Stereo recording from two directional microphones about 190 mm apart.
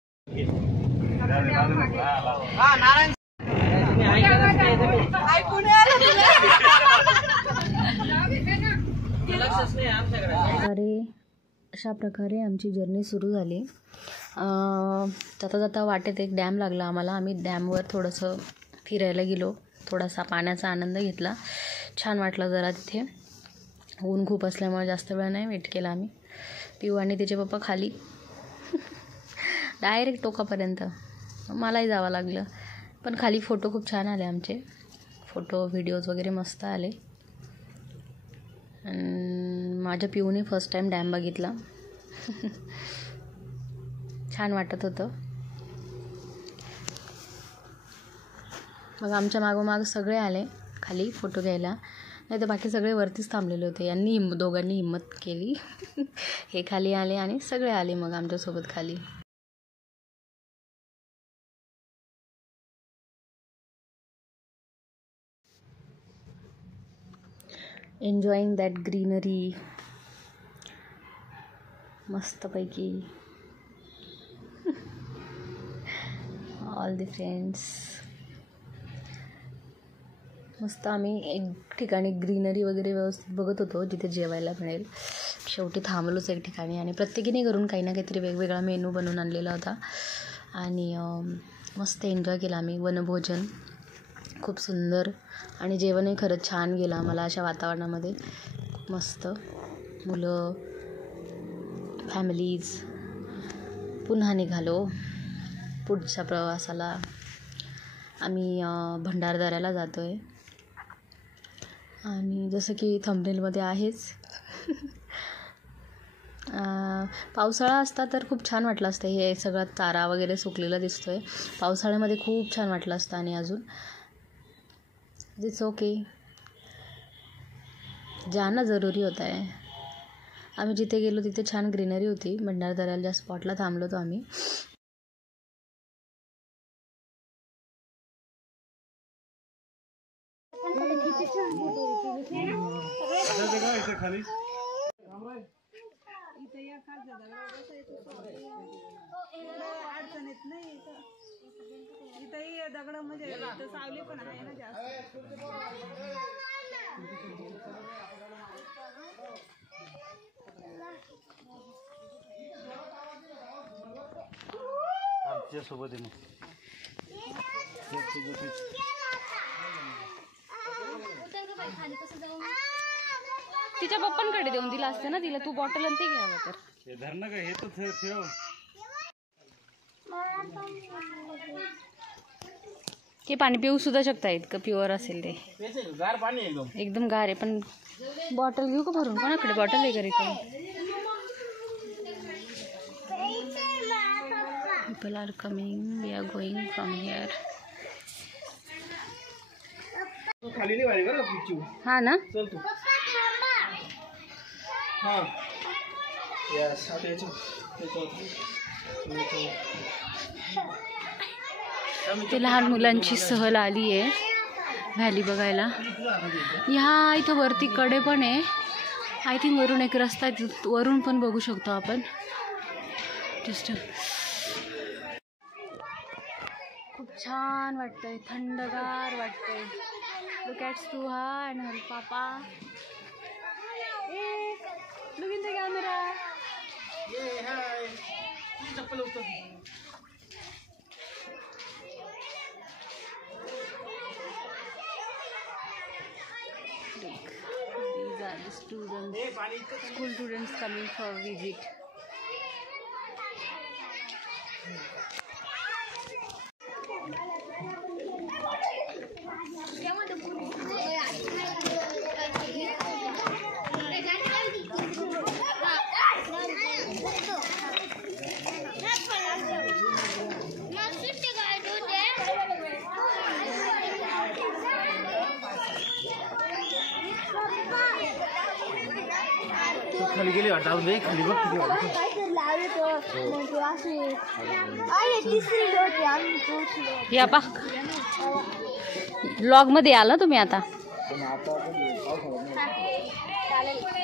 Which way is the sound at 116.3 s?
10° right (ahead or behind).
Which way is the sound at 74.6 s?
15° right (ahead or behind).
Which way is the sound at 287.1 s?
Centre (ahead or behind).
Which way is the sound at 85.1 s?
5° right (ahead or behind).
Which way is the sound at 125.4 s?
15° right (ahead or behind).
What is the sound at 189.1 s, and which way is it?
A woman's voice, 15° right (ahead or behind).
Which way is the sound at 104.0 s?
Centre (ahead or behind).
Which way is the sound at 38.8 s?
15° right (ahead or behind).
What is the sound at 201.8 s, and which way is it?
A woman's voice, 15° right (ahead or behind).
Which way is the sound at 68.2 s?
10° right (ahead or behind).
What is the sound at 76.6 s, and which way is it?
Speech, 10° right (ahead or behind).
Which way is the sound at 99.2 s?
5° right (ahead or behind).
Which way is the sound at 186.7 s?
10° right (ahead or behind).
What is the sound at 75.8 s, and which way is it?
Music, 10° right (ahead or behind).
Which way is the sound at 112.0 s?
5° right (ahead or behind).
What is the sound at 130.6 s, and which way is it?
Speech, 5° right (ahead or behind).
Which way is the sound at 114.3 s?
15° right (ahead or behind).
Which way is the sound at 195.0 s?
Centre (ahead or behind).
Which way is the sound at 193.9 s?
50° left (ahead or behind).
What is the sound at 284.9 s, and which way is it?
Speech, 10° left (ahead or behind).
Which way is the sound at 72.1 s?
10° right (ahead or behind).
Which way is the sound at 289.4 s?
5° right (ahead or behind).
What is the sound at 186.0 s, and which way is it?
Speech, 25° right (ahead or behind).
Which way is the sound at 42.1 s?
15° right (ahead or behind).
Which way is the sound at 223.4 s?
Centre (ahead or behind).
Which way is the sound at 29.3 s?
10° right (ahead or behind).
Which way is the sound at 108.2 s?
5° right (ahead or behind).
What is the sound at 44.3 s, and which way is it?
Speech, 10° right (ahead or behind).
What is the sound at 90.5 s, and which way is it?
A woman's voice, 5° right (ahead or behind).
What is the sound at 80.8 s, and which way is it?
A woman's voice, 15° right (ahead or behind).